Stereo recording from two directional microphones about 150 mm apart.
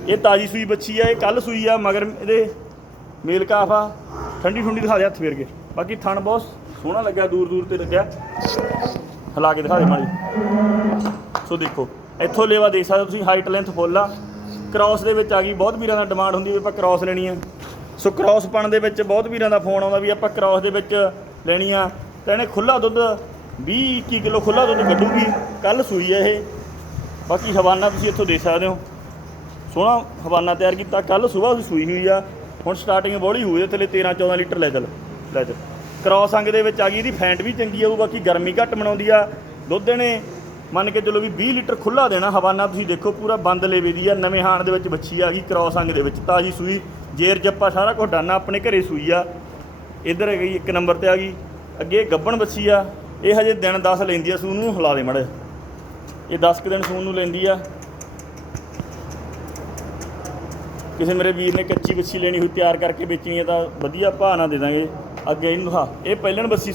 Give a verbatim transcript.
ਇਹ ਤਾਜ਼ੀ ਸੂਈ ਬੱਚੀ ਆ, ਇਹ ਕੱਲ ਸੂਈ ਆ, ਮਗਰ ਇਹਦੇ ਮੇਲ ਕਾਫ ਆ। ਠੰਡੀ ਠੁੰਡੀ ਦਿਖਾ ਦੇ ਹੱਥ ਫੇਰ ਕੇ। ਬਾਕੀ ਥਣ ਬਹੁਤ ਸੋਹਣਾ ਲੱਗਿਆ, ਦੂਰ ਦੂਰ ਤੇ ਲੱਗਿਆ। ਹਿਲਾ ਕੇ ਦਿਖਾ ਦੇ ਮਾੜੀ। ਸੋ ਦੇਖੋ ਇੱਥੋਂ ਲੇਵਾ ਦੇਖ ਸਕਦੇ ਤੁਸੀਂ, ਹਾਈਟ ਲੈਂਥ ਫੁੱਲ ਆ। ਕ੍ਰੋਸ ਦੇ ਵਿੱਚ ਆ ਗਈ, ਬਹੁਤ ਵੀਰਾਂ ਦਾ ਡਿਮਾਂਡ ਹੁੰਦੀ ਵੀ ਆਪਾਂ ਕ੍ਰੋਸ ਲੈਣੀ ਆ। ਸੋ ਕ੍ਰੋਸ ਪਣ ਦੇ ਵਿੱਚ ਬਹੁਤ ਵੀਰਾਂ ਦਾ ਫੋਨ ਆਉਂਦਾ ਵੀ ਆਪਾਂ ਕ੍ਰੋਸ ਦੇ ਵਿੱਚ ਲੈਣੀ ਆ। ਤਾਂ ਇਹਨੇ ਖੁੱਲ੍ਹਾ ਦੁੱਧ ਵੀਹ ਇੱਕੀ ਕਿਲੋ ਖੁੱਲ੍ਹਾ ਦੁੱਧ ਕੱਢੂਗੀ। ਕੱਲ੍ਹ ਸੂਈ ਆ ਇਹ। ਬਾਕੀ ਹਵਾਨਾ ਤੁਸੀਂ ਇੱਥੋਂ ਦੇਖ ਸਕਦੇ ਹੋ, ਸੋਹਣਾ ਹਵਾਨਾ ਤਿਆਰ ਕੀਤਾ। ਕੱਲ੍ਹ ਸੁਬਾਹ ਸੂਈ ਹੋਈ ਆ। ਹੁਣ ਸਟਾਰਟਿੰਗ ਬੋਲੀ ਹੋਈ ਥੱਲੇ ਤੇਰਾਂ ਚੌਦਾਂ ਲੀਟਰ ਲੈ ਚੱਲ ਲੈ ਚੱਲ। ਕ੍ਰੋਸ ਅੰਗ ਦੇ ਵਿੱਚ ਆ ਗਈ। ਇਹਦੀ ਫੈਂਟ ਵੀ ਚੰਗੀ ਆਊ। ਬਾਕੀ ਗਰਮੀ ਘੱਟ ਬਣਾਉਂਦੀ ਆ। ਦੁੱਧ ਇਹਨੇ ਮੰਨ ਕੇ ਚਲੋ ਵੀ ਵੀਹ ਲੀਟਰ ਖੁੱਲ੍ਹਾ ਦੇਣਾ। ਹਵਾਨਾ ਤੁਸੀਂ ਦੇਖੋ ਪੂਰਾ ਬੰਦ ਲੇਵੇ ਦੀ ਆ। ਨਵੇਂ ਹਾਣ ਦੇ ਵਿੱਚ ਬੱਚੀ ਆ ਗਈ। ਕ੍ਰੋਸ ਅੰਗ ਦੇ ਵਿੱਚ ਤਾਜ਼ੀ ਸੂਈ, ਜੇਰ ਜੱਪਾ ਸਾਰਾ ਕੁਝ ਡਾਨਾ ਆਪਣੇ ਘਰੇ ਸੂਈ ਆ। ਇੱਧਰ ਹੈਗੀ ਇੱਕ ਨੰਬਰ 'ਤੇ ਆ ਗਈ। ਅੱਗੇ ਗੱਭਣ ਬੱਚੀ ਆ। ਇਹ ਹਜੇ ਦਿਨ ਦਸ ਲੈਂਦੀ ਆ ਸੂਣ ਨੂੰ। ਹਿਲਾ ਦੇ ਮਾੜੇ। ਇਹ ਦਸ ਕੁ ਦਿਨ ਸੂਣ ਨੂੰ ਲੈਂਦੀ ਆ। ਕਿਸੇ ਮੇਰੇ ਵੀਰ ਨੇ ਕੱਚੀ ਬੱਚੀ ਲੈਣੀ ਹੋਈ ਤਿਆਰ ਕਰਕੇ ਵੇਚਣੀ ਹੈ ਤਾਂ ਵਧੀਆ ਭਾਅ ਨਾਲ ਦੇ ਦਾਂਗੇ। ਅੱਗੇ ਇਹਨੂੰ ਦਿਖਾ, ਇਹ ਪਹਿਲਣ ਬੱਚੀ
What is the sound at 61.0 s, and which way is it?
A man's voice, 30° left (ahead or behind).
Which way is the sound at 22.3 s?
25° left (ahead or behind).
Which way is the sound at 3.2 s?
30° left (ahead or behind).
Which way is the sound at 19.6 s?
25° left (ahead or behind).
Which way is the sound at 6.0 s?
20° right (ahead or behind).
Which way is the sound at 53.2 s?
30° left (ahead or behind).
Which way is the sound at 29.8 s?
45° left (ahead or behind).